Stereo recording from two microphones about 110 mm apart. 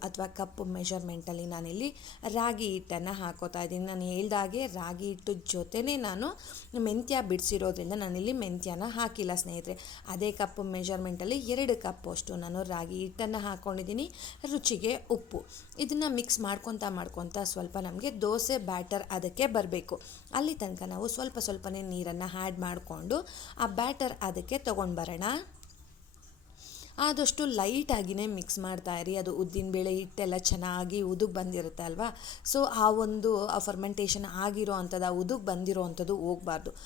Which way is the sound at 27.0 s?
45° left (ahead or behind).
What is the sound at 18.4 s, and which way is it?
A woman's voice, 35° left (ahead or behind).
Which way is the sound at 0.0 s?
40° left (ahead or behind).